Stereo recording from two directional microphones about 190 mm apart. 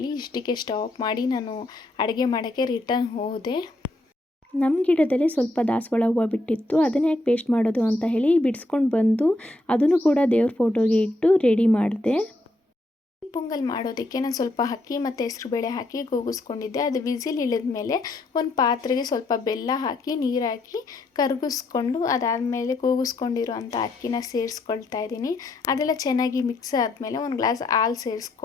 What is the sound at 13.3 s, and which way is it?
Speech, 20° left (ahead or behind).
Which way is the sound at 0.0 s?
20° left (ahead or behind).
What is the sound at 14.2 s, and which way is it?
A woman's voice, 20° left (ahead or behind).